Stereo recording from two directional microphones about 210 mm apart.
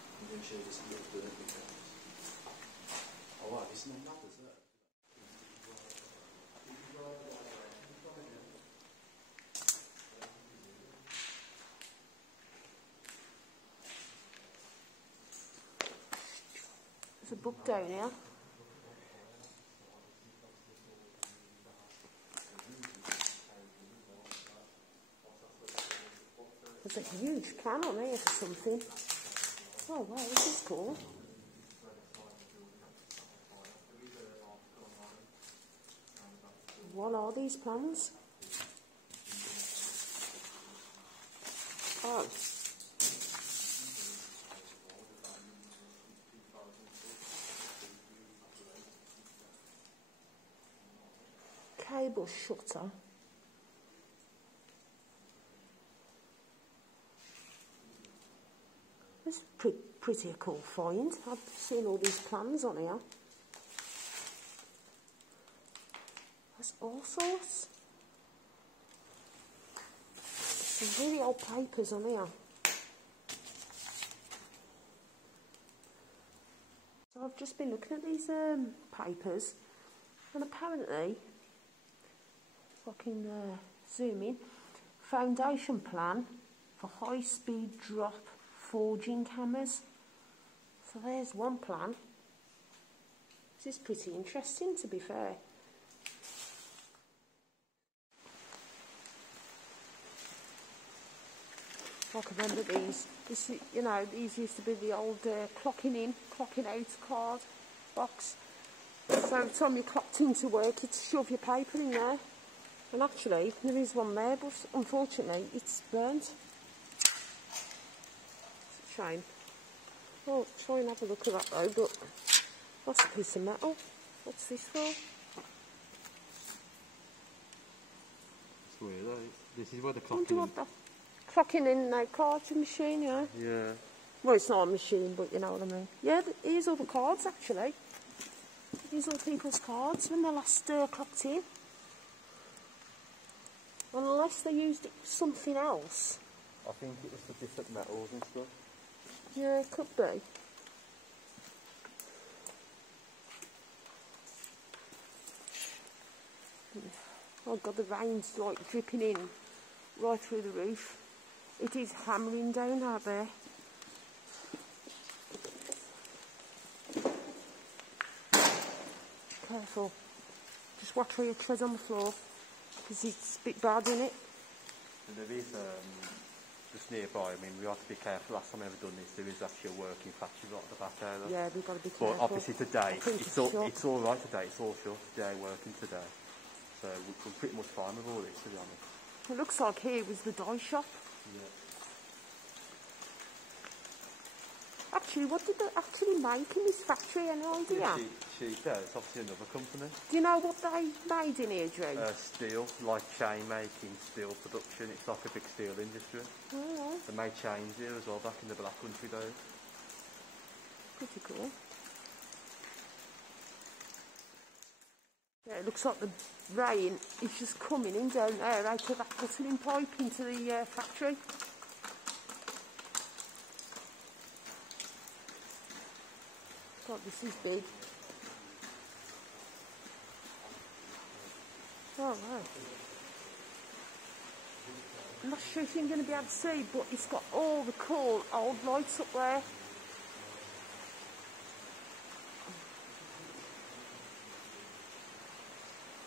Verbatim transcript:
I'm going to show you this look that it becomes. Oh wow, it's not matters there. There's a book down here. There's a huge can on here for something. Oh wow, this is cool. What are these plans? Oh. Cable shutter. This is pre pretty a cool find. I've seen all these plans on here. There's all sorts. Some really old papers on here. So I've just been looking at these um, papers, and apparently, if I can uh, zoom in, foundation plan for high-speed drop forging hammers. So there's one plan. This is pretty interesting, to be fair. I can remember these. This, you know, these used to be the old uh, clocking in, clocking out card box. So every time you clocked into work, you'd shove your paper in there. And actually, there is one there, but unfortunately, it's burnt. It's a shame. I'll try and have a look at that though, but that's a piece of metal. What's this for? It's weird, though. This is where the clocking in. The clocking in now cards machine, yeah? Yeah. Well, it's not a machine, but you know what I mean. Yeah, here's all the cards, actually. These are all people's cards when they last uh, clocked in. Unless they used it for something else. I think it was for different metals and stuff. Yeah, it could be. Oh god, the rain's like dripping in right through the roof. It is hammering down out there. Careful. Just watch where you tread on the floor, because it's a bit bad, isn't it? And there is, um, just nearby, I mean, we have to be careful. Last time I've ever done this, there is actually a working factory right at the back there. Though. Yeah, we've got to be careful. But obviously today, it's all, it's all right today, it's all shut. They're working today. So we're pretty much fine with all this, to be honest. It looks like here was the dye shop. Yeah. Actually, what did they actually make in this factory, any idea? Yeah, she, she does. It's obviously another company. Do you know what they made in here, Drew? Uh, steel, like chain making, steel production. It's like a big steel industry. Oh, yeah. They made chains here as well back in the Black Country days. Pretty cool. Yeah, it looks like the rain is just coming in down there out of that guttering pipe into the uh, factory. God, this is big. Oh wow. I'm not sure if you're going to be able to see, but it's got all the cool old lights up there.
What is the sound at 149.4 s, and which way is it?
Speech, 15° right (ahead or behind).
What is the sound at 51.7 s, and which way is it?
A woman's voice, 15° right (ahead or behind).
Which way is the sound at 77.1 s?
5° right (ahead or behind).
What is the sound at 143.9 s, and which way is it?
Speech, 20° right (ahead or behind).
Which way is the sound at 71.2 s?
15° right (ahead or behind).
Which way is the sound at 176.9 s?
Centre (ahead or behind).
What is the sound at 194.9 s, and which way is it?
Speech, 10° right (ahead or behind).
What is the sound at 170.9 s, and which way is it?
Speech, 15° right (ahead or behind).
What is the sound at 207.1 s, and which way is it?
Speech, centre (ahead or behind).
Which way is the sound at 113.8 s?
10° right (ahead or behind).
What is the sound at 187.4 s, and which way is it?
Speech, 15° right (ahead or behind).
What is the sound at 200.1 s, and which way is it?
Speech, 10° right (ahead or behind).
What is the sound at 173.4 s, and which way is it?
Speech, 10° right (ahead or behind).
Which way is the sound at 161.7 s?
10° right (ahead or behind).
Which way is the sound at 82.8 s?
Centre (ahead or behind).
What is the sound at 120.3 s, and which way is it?
Speech, 20° right (ahead or behind).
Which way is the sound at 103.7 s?
5° right (ahead or behind).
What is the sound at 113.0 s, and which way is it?
Speech, 25° right (ahead or behind).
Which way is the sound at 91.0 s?
5° right (ahead or behind).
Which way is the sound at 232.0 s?
15° right (ahead or behind).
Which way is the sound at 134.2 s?
20° right (ahead or behind).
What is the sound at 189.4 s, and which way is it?
Speech, 10° right (ahead or behind).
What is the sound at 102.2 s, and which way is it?
Speech, 5° left (ahead or behind).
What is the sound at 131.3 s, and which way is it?
Speech, centre (ahead or behind).